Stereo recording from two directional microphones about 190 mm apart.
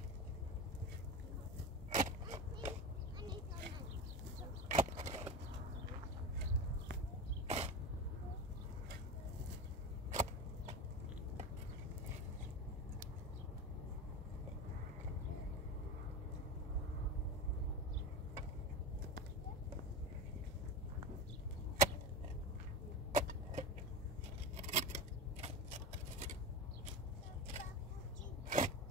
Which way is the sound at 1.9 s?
40° right (ahead or behind).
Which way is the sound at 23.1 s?
40° right (ahead or behind).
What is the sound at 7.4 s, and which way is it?
Sneeze, 30° right (ahead or behind).